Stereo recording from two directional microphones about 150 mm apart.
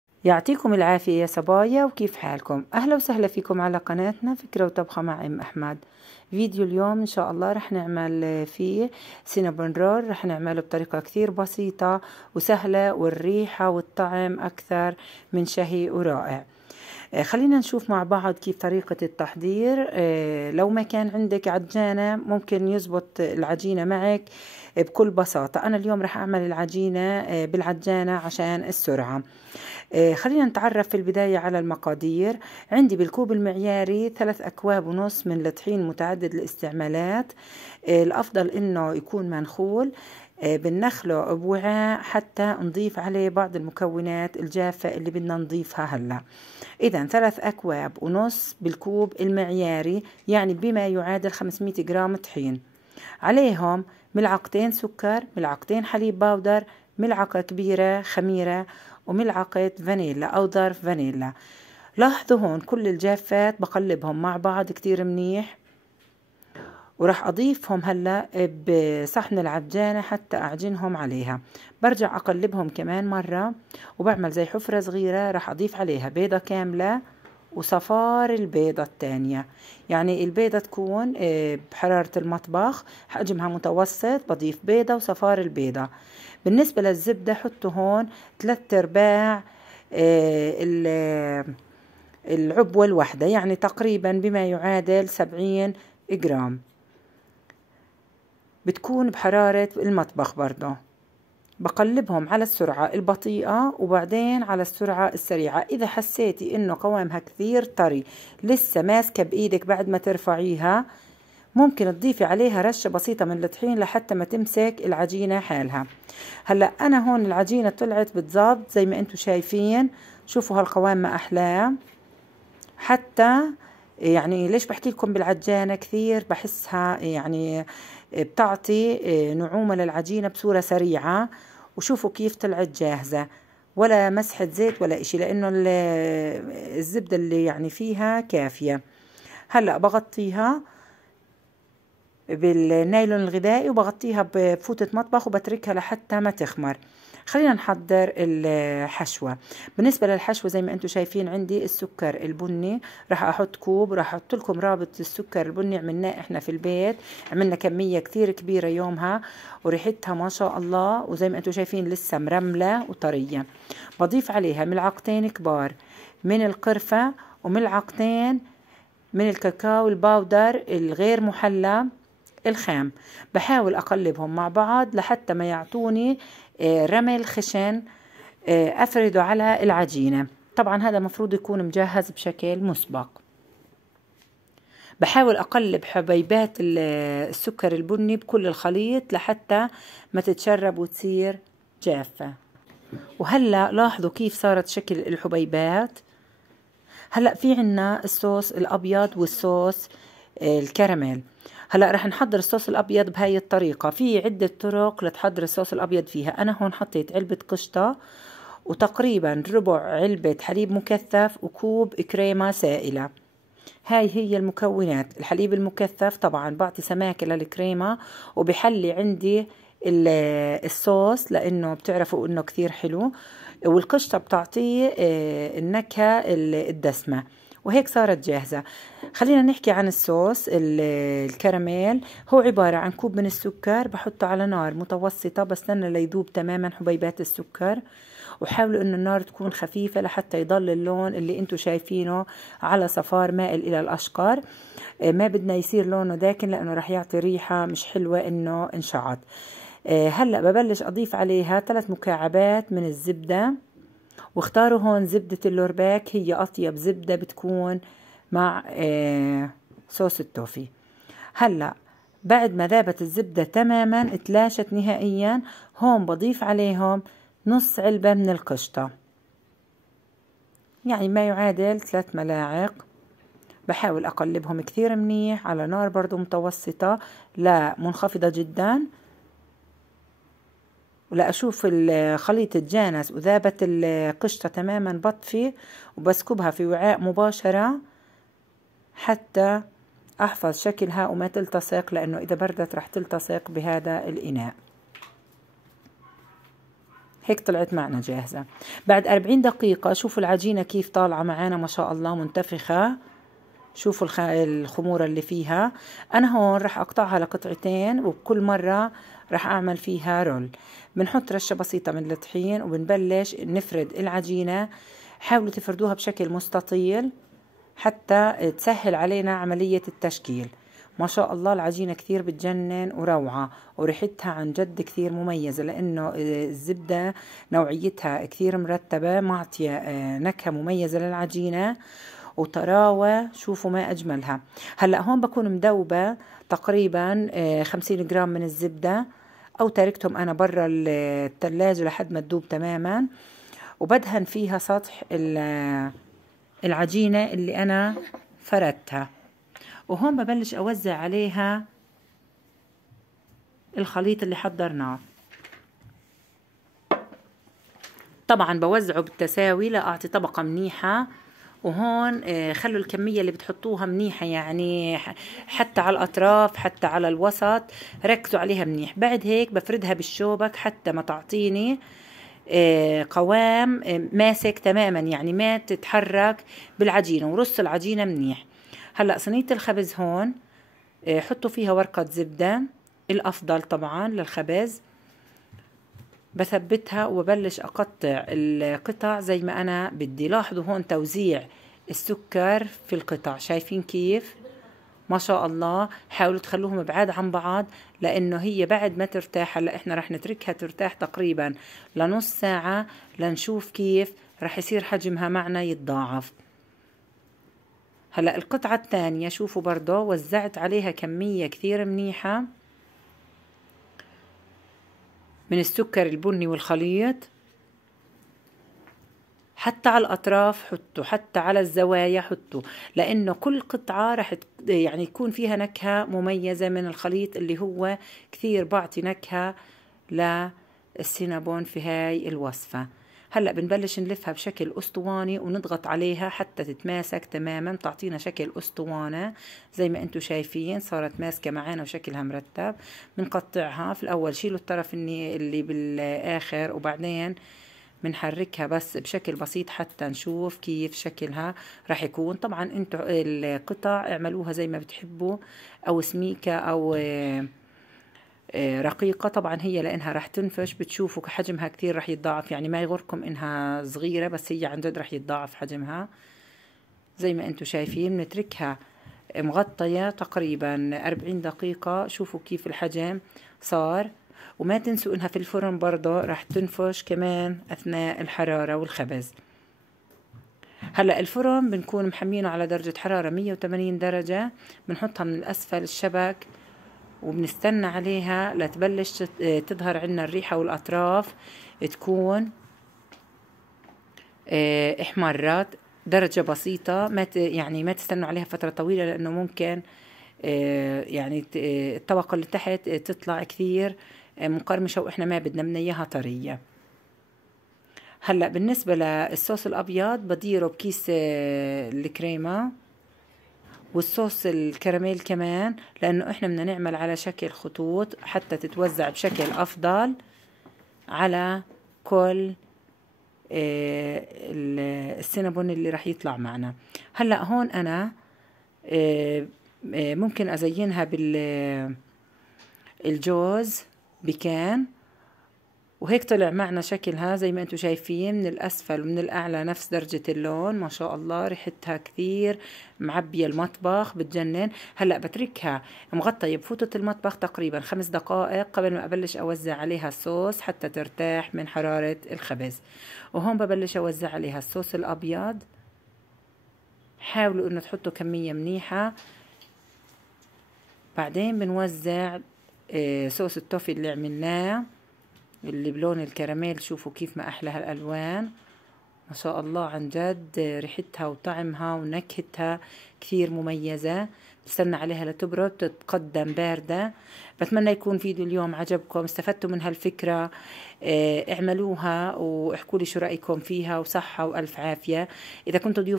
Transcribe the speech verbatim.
يعطيكم العافية يا صبايا، وكيف حالكم؟ أهلا وسهلا فيكم على قناتنا فكرة وطبخة مع أم أحمد. فيديو اليوم إن شاء الله رح نعمل فيه سينابون رول. رح نعمله بطريقة كثير بسيطة وسهلة، والريحة والطعم أكثر من شهي ورائع. خلينا نشوف مع بعض كيف طريقة التحضير. لو ما كان عندك عجانة ممكن يزبط العجينة معك بكل بساطة. أنا اليوم رح أعمل العجينة بالعجانة عشان السرعة. خلينا نتعرف في البداية على المقادير. عندي بالكوب المعياري ثلاث أكواب ونص من الطحين متعدد الاستعمالات. الأفضل إنه يكون منخول. بنخله بوعاء حتى نضيف عليه بعض المكونات الجافة اللي بدنا نضيفها هلا. إذا ثلاث أكواب ونص بالكوب المعياري، يعني بما يعادل خمسمئة جرام طحين. عليهم ملعقتين سكر، ملعقتين حليب باودر، ملعقة كبيرة خميرة، وملعقة فانيلا أو ظرف فانيلا. لاحظوا هون كل الجافات بقلبهم مع بعض كتير منيح، وراح أضيفهم هلأ بصحن العجانة حتى أعجنهم عليها. برجع أقلبهم كمان مرة، وبعمل زي حفرة صغيرة راح أضيف عليها بيضة كاملة وصفار البيضة الثانية. يعني البيضة تكون بحرارة المطبخ حجمها متوسط، بضيف بيضة وصفار البيضة. بالنسبة للزبدة حطوا هون ثلاث ارباع العبوة الواحدة، يعني تقريبا بما يعادل سبعين جرام. بتكون بحرارة المطبخ برضه. بقلبهم على السرعة البطيئة وبعدين على السرعة السريعة. إذا حسيتي إنه قوامها كثير طري لسه ماسكة بإيدك بعد ما ترفعيها، ممكن تضيفي عليها رشة بسيطة من الطحين لحتى ما تمسك العجينة حالها. هلأ أنا هون العجينة طلعت بتضاد زي ما أنتم شايفين. شوفوا هالقوام ما أحلاه. حتى يعني ليش بحكي لكم بالعجانة كثير بحسها يعني بتعطي نعومة للعجينة بصورة سريعة. وشوفوا كيف طلعت جاهزة، ولا مسحة زيت ولا إشي، لأنه الزبدة اللي يعني فيها كافية. هلأ بغطيها بالنايلون الغذائي وبغطيها بفوطة مطبخ وبتركها لحتى ما تخمر. خلينا نحضر الحشوة. بالنسبة للحشوة زي ما انتم شايفين عندي السكر البني، راح احط كوب. راح احط لكم رابط السكر البني عملناه احنا في البيت، عملنا كمية كثير كبيرة يومها وريحتها ما شاء الله، وزي ما انتم شايفين لسه مرملة وطرية. بضيف عليها ملعقتين كبار من القرفة وملعقتين من الكاكاو الباودر الغير محلى الخام. بحاول اقلبهم مع بعض لحتى ما يعطوني رمل خشن افرده على العجينة. طبعا هذا مفروض يكون مجهز بشكل مسبق. بحاول اقلب حبيبات السكر البني بكل الخليط لحتى ما تتشرب وتصير جافة. وهلا لاحظوا كيف صارت شكل الحبيبات. هلا في عنا الصوص الابيض والصوص الكراميل. هلا رح نحضر الصوص الابيض بهاي الطريقه. في عده طرق لتحضر الصوص الابيض فيها. انا هون حطيت علبه قشطه وتقريبا ربع علبه حليب مكثف وكوب كريمه سائله. هاي هي المكونات. الحليب المكثف طبعا بعطي سماكه للكريمه وبحلي عندي الصوص لانه بتعرفوا انه كثير حلو، والقشطه بتعطيه النكهه الدسمه. وهيك صارت جاهزة. خلينا نحكي عن الصوص الكراميل. هو عبارة عن كوب من السكر بحطه على نار متوسطة، بستنى ليذوب تماما حبيبات السكر، وحاولوا انه النار تكون خفيفة لحتى يضل اللون اللي انتم شايفينه على صفار مائل الى الاشقر. ما بدنا يصير لونه داكن لانه رح يعطي ريحة مش حلوة انه انشعط. هلأ ببلش اضيف عليها ثلاث مكعبات من الزبدة، واختاروا هون زبدة اللورباك، هي أطيب زبدة بتكون مع صوص التوفي. هلأ بعد ما ذابت الزبدة تماما اتلاشت نهائيا، هون بضيف عليهم نص علبة من القشطة، يعني ما يعادل ثلاث ملاعق. بحاول أقلبهم كثير منيح على نار برضو متوسطة لا منخفضة جدا، ولا أشوف الخليط تجانس وذابت القشطة تماما. بطفي وبسكبها في وعاء مباشرة حتى أحفظ شكلها وما تلتصق، لأنه إذا بردت رح تلتصق بهذا الإناء. هيك طلعت معنا جاهزة. بعد أربعين دقيقة شوفوا العجينة كيف طالعة معانا ما شاء الله منتفخة. شوفوا الخمورة اللي فيها. أنا هون رح أقطعها لقطعتين وبكل مرة رح أعمل فيها رول. بنحط رشة بسيطة من الطحين وبنبلش نفرد العجينة. حاولوا تفردوها بشكل مستطيل حتى تسهل علينا عملية التشكيل. ما شاء الله العجينة كثير بتجنن وروعة وريحتها عن جد كثير مميزة لأنه الزبدة نوعيتها كثير مرتبة معطية نكهة مميزة للعجينة وطراوة. شوفوا ما أجملها. هلأ هون بكون مدوبة تقريبا خمسين جرام من الزبدة أو تركتهم أنا برا الثلاجة لحد ما تدوب تماما، وبدهن فيها سطح العجينة اللي أنا فردتها. وهون ببلش أوزع عليها الخليط اللي حضرناه. طبعا بوزعه بالتساوي لأعطي طبقة منيحة. وهون خلوا الكمية اللي بتحطوها منيحة، يعني حتى على الأطراف حتى على الوسط ركزوا عليها منيح. بعد هيك بفردها بالشوبك حتى ما تعطيني قوام ماسك تماما، يعني ما تتحرك بالعجينة، ورص العجينة منيح. هلأ صينية الخبز هون حطوا فيها ورقة زبدة الأفضل طبعا للخبز. بثبتها وببلش أقطع القطع زي ما أنا بدي. لاحظوا هون توزيع السكر في القطع، شايفين كيف ما شاء الله. حاولوا تخلوهم بعاد عن بعض لأنه هي بعد ما ترتاح. هلا إحنا رح نتركها ترتاح تقريبا لنص ساعة لنشوف كيف رح يصير حجمها معنا يتضاعف. هلا القطعة الثانية شوفوا برضه وزعت عليها كمية كثير منيحة من السكر البني والخليط. حتى على الأطراف حطوا، حتى على الزوايا حطوا، لأنه كل قطعة رح يعني يكون فيها نكهة مميزة من الخليط اللي هو كثير بعطي نكهة للسينابون في هاي الوصفة. هلأ بنبلش نلفها بشكل أسطواني ونضغط عليها حتى تتماسك تماما، تعطينا شكل أسطوانة زي ما انتم شايفين. صارت ماسكة معانا وشكلها مرتب. بنقطعها في الأول، شيلوا الطرف اللي بالآخر وبعدين بنحركها بس بشكل بسيط حتى نشوف كيف شكلها راح يكون. طبعا انتم القطع اعملوها زي ما بتحبوا، أو سميكة أو رقيقة. طبعا هي لأنها رح تنفش بتشوفوا حجمها كثير رح يتضاعف، يعني ما يغركم إنها صغيرة بس هي عن جد رح يتضاعف حجمها زي ما انتم شايفين. بنتركها مغطية تقريبا أربعين دقيقة. شوفوا كيف الحجم صار. وما تنسوا إنها في الفرن برضه رح تنفش كمان أثناء الحرارة والخبز. هلأ الفرن بنكون محمينه على درجة حرارة مية وثمانين درجة. بنحطها من أسفل الشبك وبنستنى عليها لتبلش تظهر عنا الريحة والأطراف تكون احمرت درجة بسيطة. ما يعني ما تستنوا عليها فترة طويلة لأنه ممكن يعني الطبقة اللي تحت تطلع كثير مقرمشة وإحنا ما بدنا من إياها طرية. هلأ بالنسبة للصوص الأبيض بديره بكيس الكريمة والصوص الكراميل كمان، لأنه إحنا بدنا نعمل على شكل خطوط حتى تتوزع بشكل أفضل على كل السينابون اللي رح يطلع معنا. هلأ هون أنا ممكن أزينها بالجوز بكان، وهيك طلع معنا شكلها زي ما انتم شايفين من الأسفل ومن الأعلى نفس درجة اللون. ما شاء الله ريحتها كثير معبية المطبخ بتجنن. هلأ بتركها مغطية بفوطة المطبخ تقريبا خمس دقائق قبل ما أبلش أوزع عليها الصوص حتى ترتاح من حرارة الخبز. وهون ببلش أوزع عليها الصوص الأبيض. حاولوا إنه تحطوا كمية منيحة. بعدين بنوزع صوص التوفي اللي عملناه اللي بلون الكراميل. شوفوا كيف ما أحلى هالألوان ما شاء الله، عن جد ريحتها وطعمها ونكهتها كثير مميزة. بستنى عليها لتبرد تتقدم باردة. بتمنى يكون فيديو اليوم عجبكم، استفدتوا من هالفكرة. اعملوها واحكوا لي شو رأيكم فيها، وصحة وألف عافية. إذا كنتوا ضيوف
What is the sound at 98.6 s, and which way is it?
A woman's voice, 5° left (ahead or behind).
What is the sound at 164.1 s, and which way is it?
A woman's voice, centre (ahead or behind).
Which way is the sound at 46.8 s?
5° right (ahead or behind).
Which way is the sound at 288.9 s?
Centre (ahead or behind).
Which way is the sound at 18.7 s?
15° left (ahead or behind).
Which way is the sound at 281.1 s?
5° left (ahead or behind).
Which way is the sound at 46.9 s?
Centre (ahead or behind).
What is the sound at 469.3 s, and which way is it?
Speech, 5° left (ahead or behind).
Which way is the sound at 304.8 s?
5° left (ahead or behind).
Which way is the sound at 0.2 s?
5° right (ahead or behind).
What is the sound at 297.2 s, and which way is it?
Speech, 10° left (ahead or behind).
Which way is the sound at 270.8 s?
10° left (ahead or behind).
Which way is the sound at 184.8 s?
5° right (ahead or behind).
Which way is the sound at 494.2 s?
5° right (ahead or behind).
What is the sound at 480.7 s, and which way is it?
Speech, centre (ahead or behind).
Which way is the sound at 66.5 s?
5° left (ahead or behind).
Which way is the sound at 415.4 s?
5° left (ahead or behind).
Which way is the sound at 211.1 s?
10° left (ahead or behind).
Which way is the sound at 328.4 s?
5° left (ahead or behind).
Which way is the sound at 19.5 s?
Centre (ahead or behind).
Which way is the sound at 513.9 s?
Centre (ahead or behind).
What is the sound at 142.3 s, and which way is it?
Speech, 5° right (ahead or behind).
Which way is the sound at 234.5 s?
5° left (ahead or behind).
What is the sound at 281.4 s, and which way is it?
Speech, 10° left (ahead or behind).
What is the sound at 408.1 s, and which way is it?
Speech, centre (ahead or behind).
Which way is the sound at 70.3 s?
5° left (ahead or behind).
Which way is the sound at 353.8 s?
5° left (ahead or behind).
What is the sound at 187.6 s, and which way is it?
Speech, centre (ahead or behind).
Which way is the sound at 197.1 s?
5° right (ahead or behind).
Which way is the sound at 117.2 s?
10° left (ahead or behind).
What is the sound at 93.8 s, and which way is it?
Speech, centre (ahead or behind).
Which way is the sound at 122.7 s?
5° left (ahead or behind).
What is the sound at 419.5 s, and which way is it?
Speech, 5° left (ahead or behind).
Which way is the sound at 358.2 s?
Centre (ahead or behind).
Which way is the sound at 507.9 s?
5° right (ahead or behind).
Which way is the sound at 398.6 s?
Centre (ahead or behind).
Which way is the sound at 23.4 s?
Centre (ahead or behind).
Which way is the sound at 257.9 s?
15° left (ahead or behind).